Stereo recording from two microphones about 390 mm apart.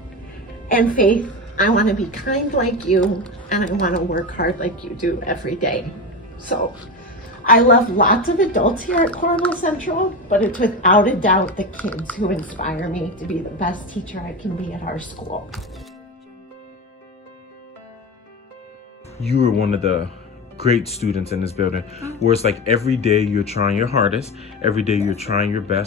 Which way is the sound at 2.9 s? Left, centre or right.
Left.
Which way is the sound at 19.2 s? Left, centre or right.
Centre.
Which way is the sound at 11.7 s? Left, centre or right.
Centre.